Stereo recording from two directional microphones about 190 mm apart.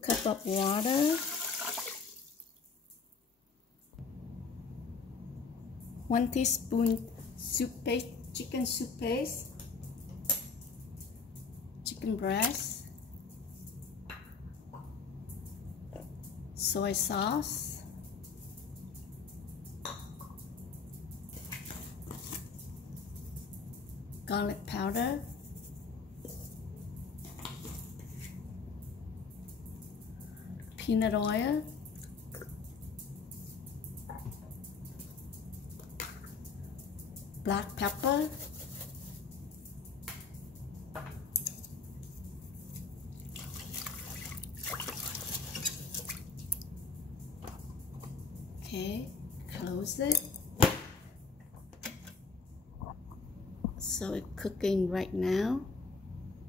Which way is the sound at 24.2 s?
60° left (ahead or behind).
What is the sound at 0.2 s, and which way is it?
Speech, 30° left (ahead or behind).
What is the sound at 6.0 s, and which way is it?
A woman's voice, 40° left (ahead or behind).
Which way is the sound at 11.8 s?
60° left (ahead or behind).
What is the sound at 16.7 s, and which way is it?
A woman's voice, 60° left (ahead or behind).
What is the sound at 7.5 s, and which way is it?
A woman's voice, 60° left (ahead or behind).